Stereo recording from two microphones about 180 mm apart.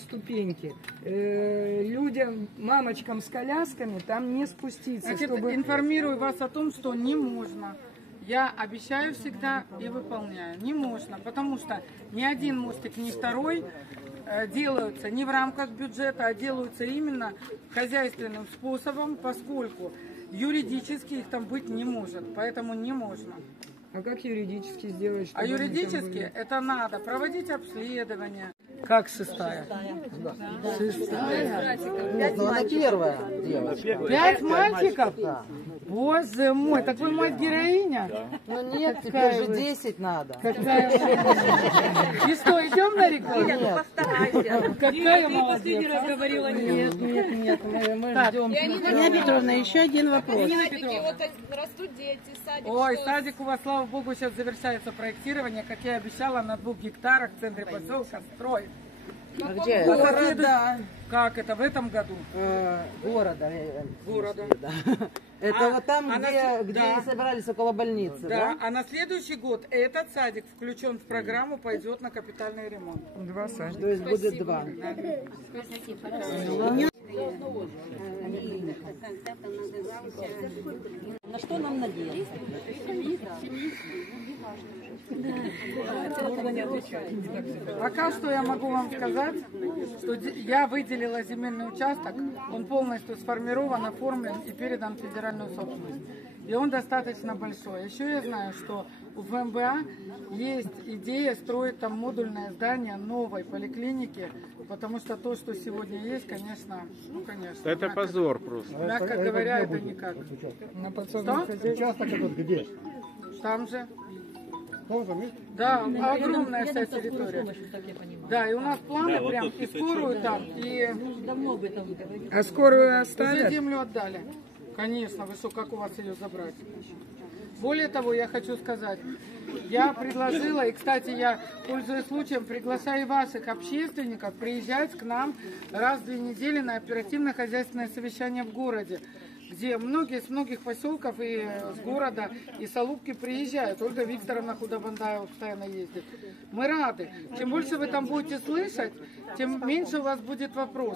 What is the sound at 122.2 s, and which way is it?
Speech, 75° right (ahead or behind).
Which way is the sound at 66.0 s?
75° right (ahead or behind).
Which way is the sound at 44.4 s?
25° right (ahead or behind).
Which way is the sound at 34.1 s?
5° right (ahead or behind).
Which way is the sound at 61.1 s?
10° right (ahead or behind).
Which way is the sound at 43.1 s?
15° right (ahead or behind).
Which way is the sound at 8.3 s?
5° left (ahead or behind).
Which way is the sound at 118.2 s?
10° left (ahead or behind).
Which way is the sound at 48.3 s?
60° left (ahead or behind).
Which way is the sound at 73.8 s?
80° left.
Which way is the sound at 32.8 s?
25° left (ahead or behind).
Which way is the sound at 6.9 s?
25° left (ahead or behind).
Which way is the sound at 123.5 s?
25° left (ahead or behind).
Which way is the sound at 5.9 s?
45° left (ahead or behind).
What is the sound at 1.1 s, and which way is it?
Speech, 60° right (ahead or behind).